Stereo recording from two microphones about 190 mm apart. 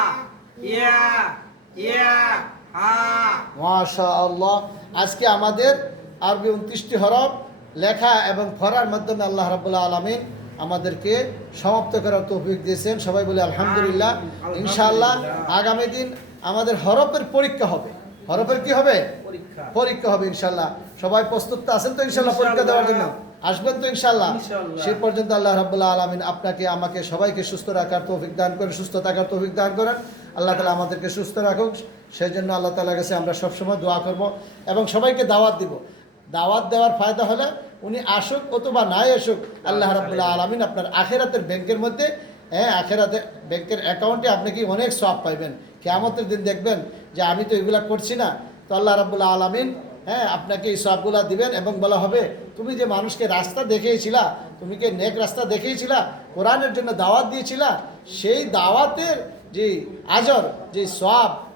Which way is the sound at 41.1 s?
20° left (ahead or behind).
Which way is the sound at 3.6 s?
15° left (ahead or behind).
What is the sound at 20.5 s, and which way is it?
A man's voice, 20° left (ahead or behind).